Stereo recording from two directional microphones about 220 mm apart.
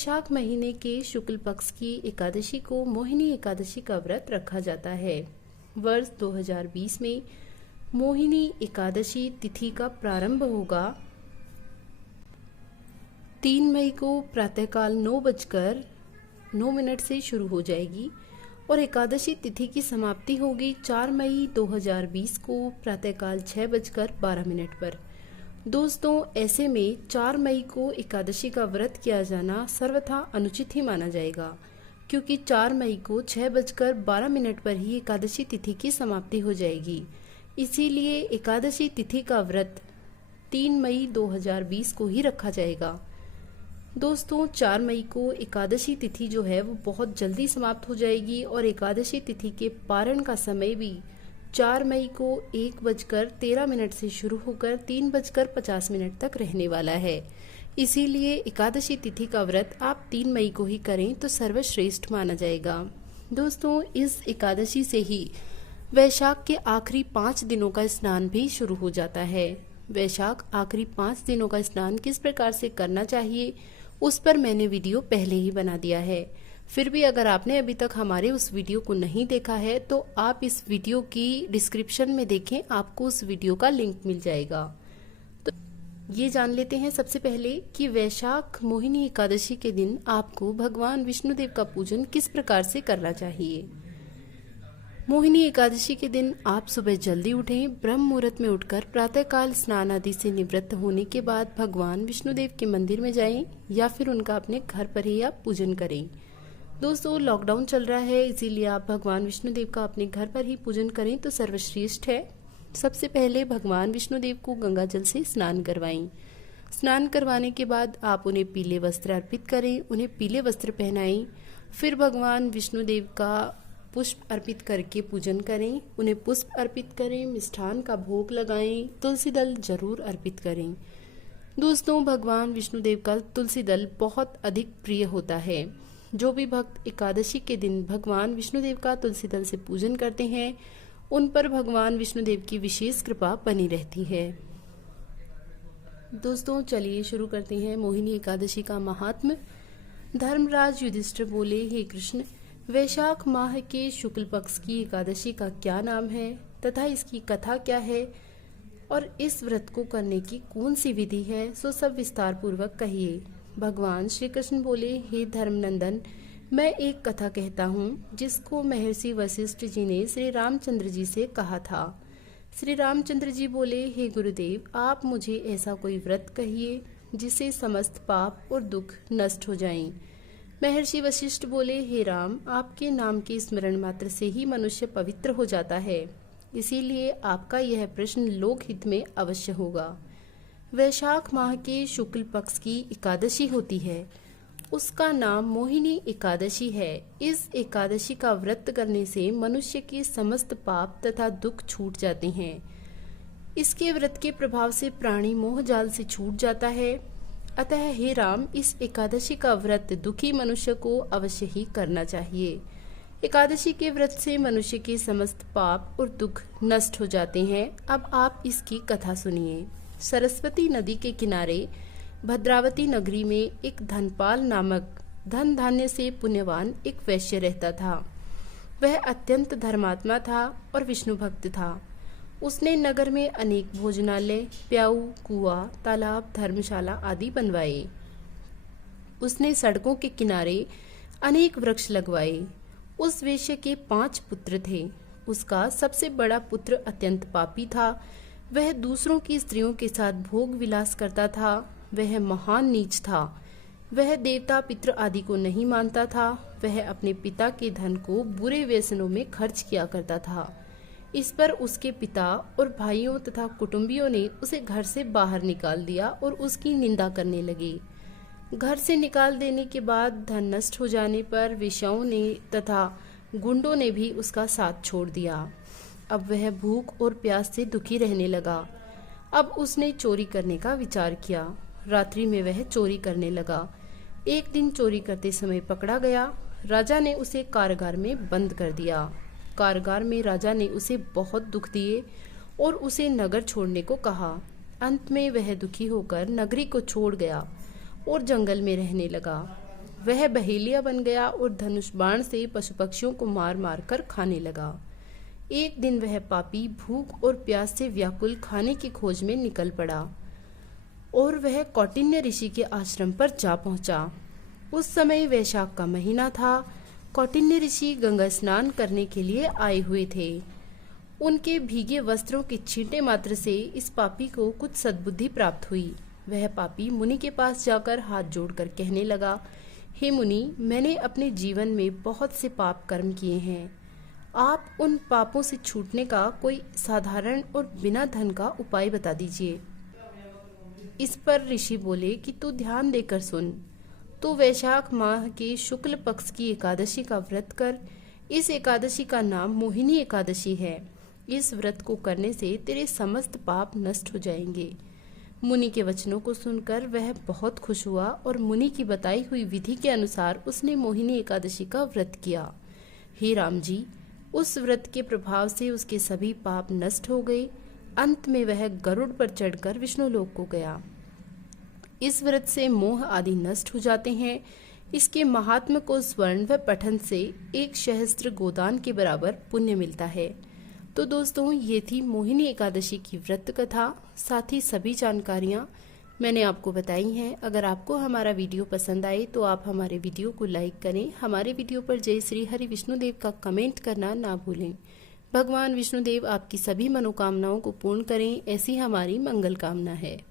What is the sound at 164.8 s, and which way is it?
A woman's voice, 45° left (ahead or behind).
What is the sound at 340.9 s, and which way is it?
A woman's voice, 45° left (ahead or behind).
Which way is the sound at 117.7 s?
40° left (ahead or behind).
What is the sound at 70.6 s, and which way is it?
A woman's voice, 40° left (ahead or behind).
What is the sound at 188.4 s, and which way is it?
A woman's voice, 40° left (ahead or behind).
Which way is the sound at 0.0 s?
40° left (ahead or behind).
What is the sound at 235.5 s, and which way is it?
A woman's voice, 45° left (ahead or behind).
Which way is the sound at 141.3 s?
35° left (ahead or behind).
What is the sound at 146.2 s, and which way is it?
A woman's voice, 40° left (ahead or behind).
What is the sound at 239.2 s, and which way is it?
A woman's voice, 45° left (ahead or behind).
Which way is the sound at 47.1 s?
40° left (ahead or behind).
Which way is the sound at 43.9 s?
40° left (ahead or behind).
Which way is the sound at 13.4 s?
40° left (ahead or behind).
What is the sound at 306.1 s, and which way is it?
A woman's voice, 45° left (ahead or behind).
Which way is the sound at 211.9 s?
45° left (ahead or behind).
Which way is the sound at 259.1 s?
45° left (ahead or behind).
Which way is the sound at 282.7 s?
45° left (ahead or behind).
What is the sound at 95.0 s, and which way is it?
A woman's voice, 40° left (ahead or behind).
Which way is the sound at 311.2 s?
45° left (ahead or behind).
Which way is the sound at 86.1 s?
40° left (ahead or behind).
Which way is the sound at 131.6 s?
35° left (ahead or behind).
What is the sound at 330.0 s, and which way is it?
A woman's voice, 45° left (ahead or behind).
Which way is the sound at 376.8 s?
45° left (ahead or behind).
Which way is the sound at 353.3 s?
45° left (ahead or behind).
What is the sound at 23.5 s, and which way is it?
A woman's voice, 40° left (ahead or behind).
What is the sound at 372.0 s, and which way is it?
A woman's voice, 45° left (ahead or behind).